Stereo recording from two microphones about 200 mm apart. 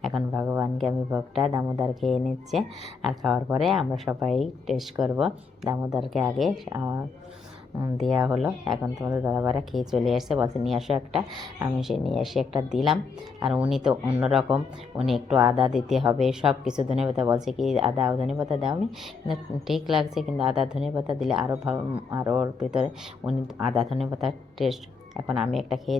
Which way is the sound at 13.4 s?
5° right (ahead or behind).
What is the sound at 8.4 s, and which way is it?
Speech, 20° right (ahead or behind).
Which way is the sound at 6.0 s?
Centre (ahead or behind).